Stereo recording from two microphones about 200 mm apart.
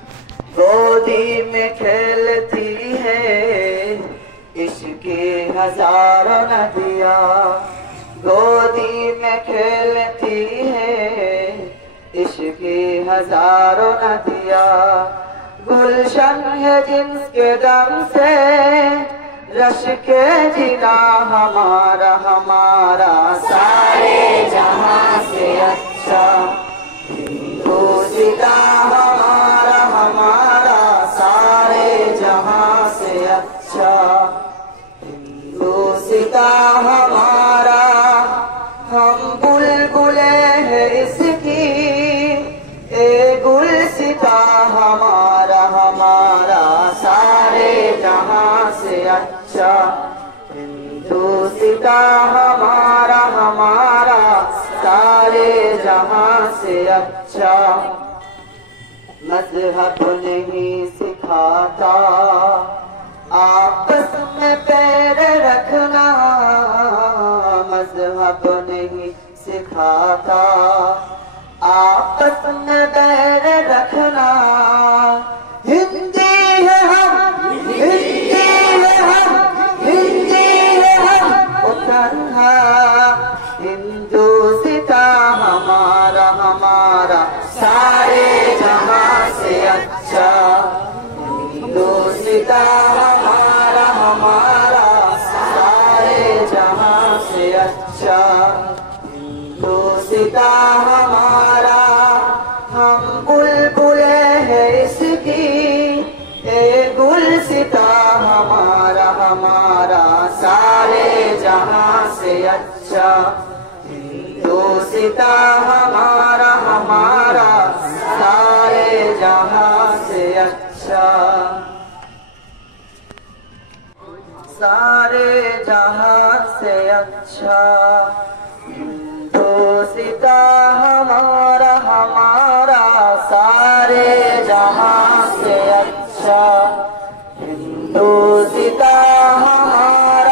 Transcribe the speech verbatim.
गोदी में खेलती है इसकी हजारों नदियाँ, गोदी में खेलती है इसकी हजारों नदियाँ। गुलशन है जिसके दम से रश के जिना हमारा हमारा सारे जहां से अच्छा जिला हमारा हमारा सारे जहां से अच्छा हिंदुस्ता हमारा। हम बुलबुले हैं इसकी ए गुलसिता हमारा हमारा सारे जहां से अच्छा हिंदुस्ता हमारा हमारा सारे जहां से अच्छा। मज़हब नहीं सिखाता आपस में पैर रखना, मज़हब नहीं सिखाता आपस में पैर रखना। हिंदी है हम, हिंदी है हम, हिंदी है हम उतरना। हिंदुस्ता हमारा हमारा सारे जहां से अच्छा हिंदुस्ता हमारा हमारा सारे जहां से अच्छा हिंदुस्ता हमारा। हम बुलबुले हैं इसकी ए गुलसिता हमारा हमारा सारे जहां से अच्छा हिंदुस्ता हमारा हमारा सारे जहां से अच्छा सारे जहां से अच्छा हिंदुस्ता हमारा हमारा सारे जहां से अच्छा हिंदुस्ता।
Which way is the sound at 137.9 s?
30° right (ahead or behind).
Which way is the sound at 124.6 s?
45° right (ahead or behind).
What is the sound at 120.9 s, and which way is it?
Music, 55° right (ahead or behind).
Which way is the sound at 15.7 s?
50° right (ahead or behind).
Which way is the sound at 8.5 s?
40° right (ahead or behind).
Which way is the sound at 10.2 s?
40° right (ahead or behind).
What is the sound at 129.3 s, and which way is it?
Music, 45° right (ahead or behind).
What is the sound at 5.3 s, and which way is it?
Mantra, 40° right (ahead or behind).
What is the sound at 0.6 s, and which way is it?
Mantra, 35° right (ahead or behind).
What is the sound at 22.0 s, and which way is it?
Music, 50° right (ahead or behind).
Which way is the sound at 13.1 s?
50° right (ahead or behind).